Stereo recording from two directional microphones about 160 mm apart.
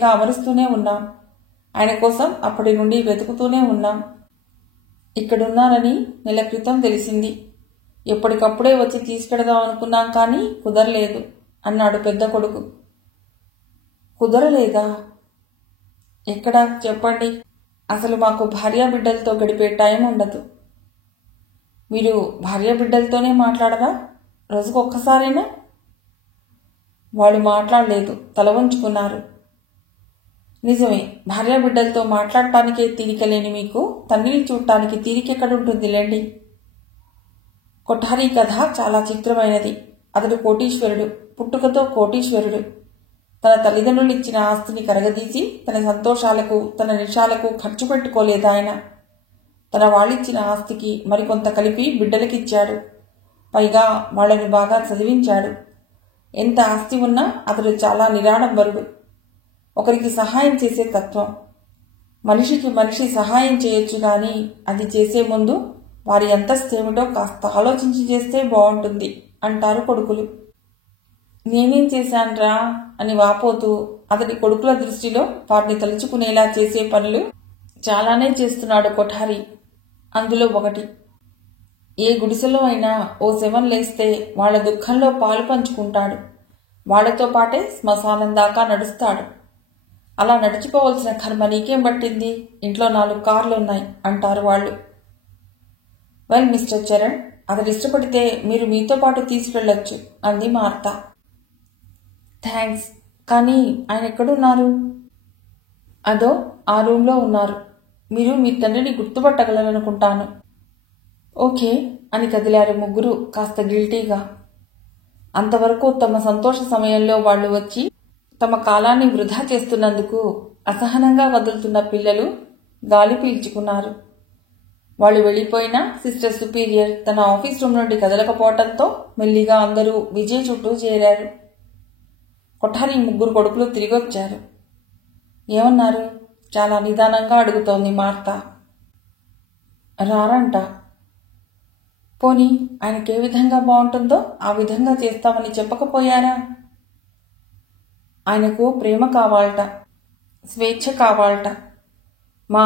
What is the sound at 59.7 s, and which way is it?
A woman's voice, 35° right (ahead or behind).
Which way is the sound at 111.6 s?
30° right (ahead or behind).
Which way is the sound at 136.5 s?
30° right (ahead or behind).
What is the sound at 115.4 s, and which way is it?
A woman's voice, 30° right (ahead or behind).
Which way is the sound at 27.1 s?
30° right (ahead or behind).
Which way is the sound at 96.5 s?
35° right (ahead or behind).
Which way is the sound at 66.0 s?
30° right (ahead or behind).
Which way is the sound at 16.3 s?
35° right (ahead or behind).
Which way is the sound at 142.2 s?
30° right (ahead or behind).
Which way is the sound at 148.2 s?
30° right (ahead or behind).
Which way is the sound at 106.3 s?
25° right (ahead or behind).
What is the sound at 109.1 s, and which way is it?
A woman's voice, 30° right (ahead or behind).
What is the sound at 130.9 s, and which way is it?
Speech, 30° right (ahead or behind).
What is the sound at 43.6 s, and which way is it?
A woman's voice, 35° right (ahead or behind).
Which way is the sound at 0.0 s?
30° right (ahead or behind).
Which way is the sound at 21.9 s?
35° right (ahead or behind).